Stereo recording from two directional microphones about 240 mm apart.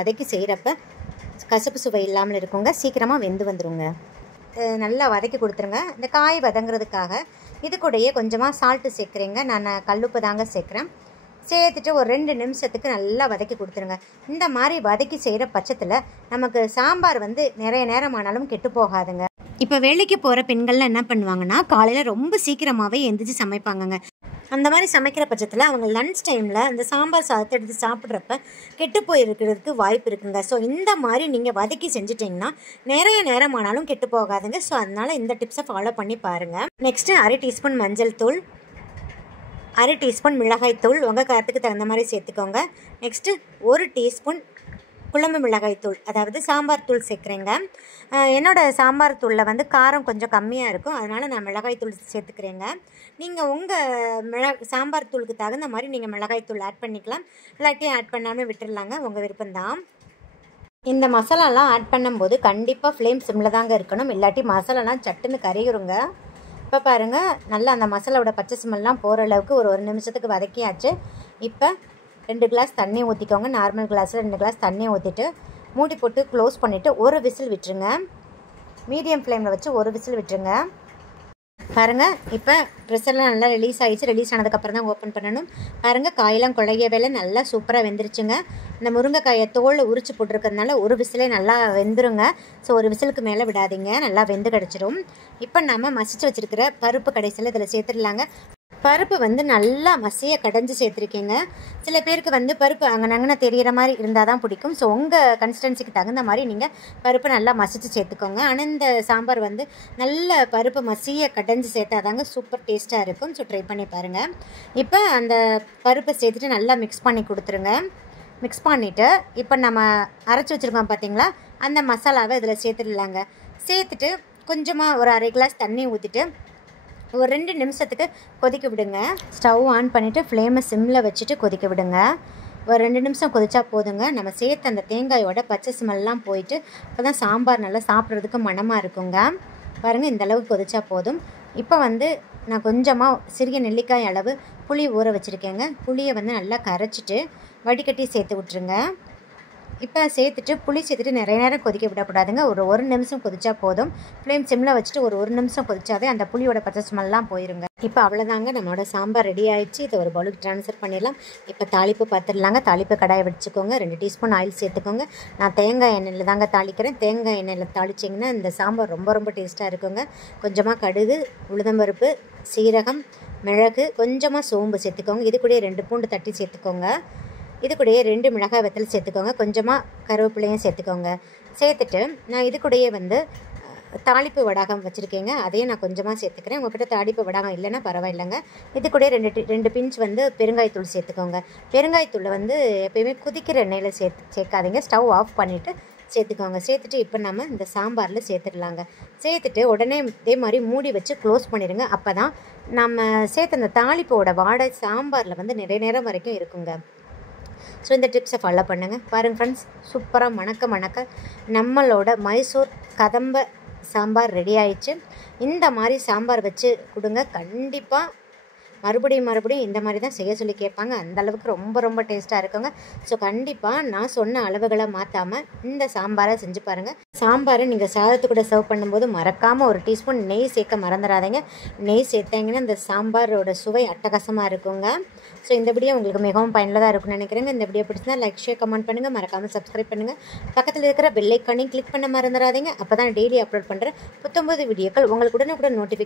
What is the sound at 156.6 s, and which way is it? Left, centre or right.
A woman's voice, centre.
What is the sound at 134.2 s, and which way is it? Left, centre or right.
A woman's voice, centre.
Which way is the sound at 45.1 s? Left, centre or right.
Centre.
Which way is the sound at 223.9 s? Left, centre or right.
Centre.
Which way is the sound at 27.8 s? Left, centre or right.
Centre.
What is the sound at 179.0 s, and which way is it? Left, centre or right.
A woman's voice, centre.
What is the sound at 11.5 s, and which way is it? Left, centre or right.
A woman's voice, centre.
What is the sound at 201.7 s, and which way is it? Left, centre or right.
A woman's voice, centre.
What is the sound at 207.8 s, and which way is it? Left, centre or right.
A woman's voice, centre.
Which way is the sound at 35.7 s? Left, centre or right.
Centre.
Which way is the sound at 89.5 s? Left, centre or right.
Centre.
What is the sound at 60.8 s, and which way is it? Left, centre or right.
A woman's voice, left.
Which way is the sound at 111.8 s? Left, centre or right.
Left.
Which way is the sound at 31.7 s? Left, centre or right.
Left.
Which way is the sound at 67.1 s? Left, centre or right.
Left.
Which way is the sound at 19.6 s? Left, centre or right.
Left.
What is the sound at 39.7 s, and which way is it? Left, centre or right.
A woman's voice, left.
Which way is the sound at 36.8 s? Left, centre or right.
Left.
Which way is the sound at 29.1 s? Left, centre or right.
Left.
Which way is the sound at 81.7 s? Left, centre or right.
Left.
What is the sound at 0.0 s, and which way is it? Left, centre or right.
A woman's voice, centre.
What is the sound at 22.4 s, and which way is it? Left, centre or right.
A woman's voice, left.